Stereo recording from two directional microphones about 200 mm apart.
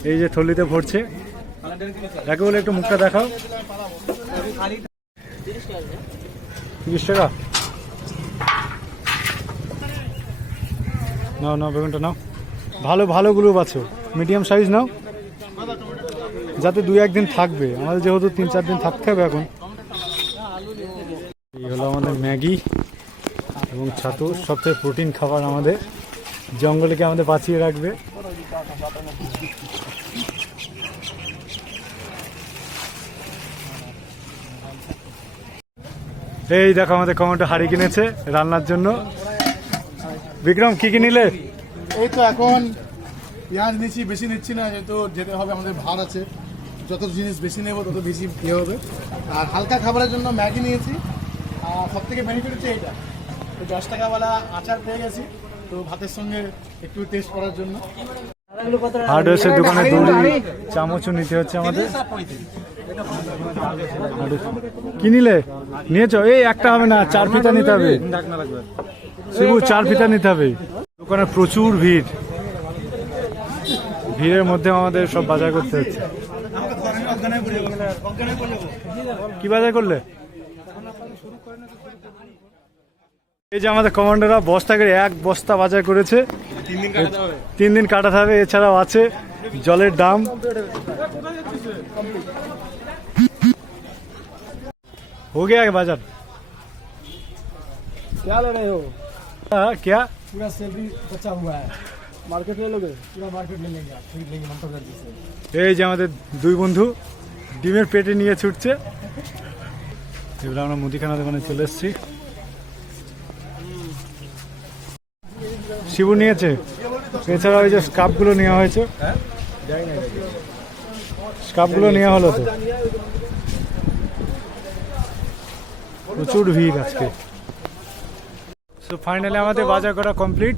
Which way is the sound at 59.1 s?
Centre (ahead or behind).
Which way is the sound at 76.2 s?
Centre (ahead or behind).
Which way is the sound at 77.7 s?
Centre (ahead or behind).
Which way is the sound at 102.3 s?
30° right (ahead or behind).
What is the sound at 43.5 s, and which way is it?
Speech, 20° left (ahead or behind).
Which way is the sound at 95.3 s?
Centre (ahead or behind).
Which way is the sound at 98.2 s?
30° right (ahead or behind).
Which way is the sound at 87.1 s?
65° left (ahead or behind).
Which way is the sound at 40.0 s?
15° left (ahead or behind).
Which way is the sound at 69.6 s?
Centre (ahead or behind).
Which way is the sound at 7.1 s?
Centre (ahead or behind).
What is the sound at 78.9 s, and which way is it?
A man's voice, 15° left (ahead or behind).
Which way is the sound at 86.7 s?
70° left (ahead or behind).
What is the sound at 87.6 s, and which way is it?
Speech, centre (ahead or behind).